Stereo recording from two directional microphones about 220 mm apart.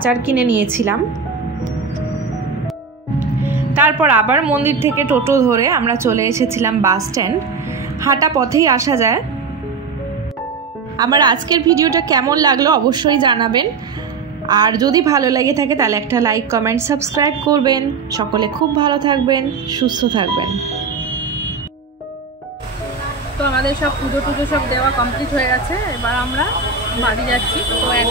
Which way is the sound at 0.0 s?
10° right (ahead or behind).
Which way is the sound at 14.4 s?
20° right (ahead or behind).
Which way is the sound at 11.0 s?
20° right (ahead or behind).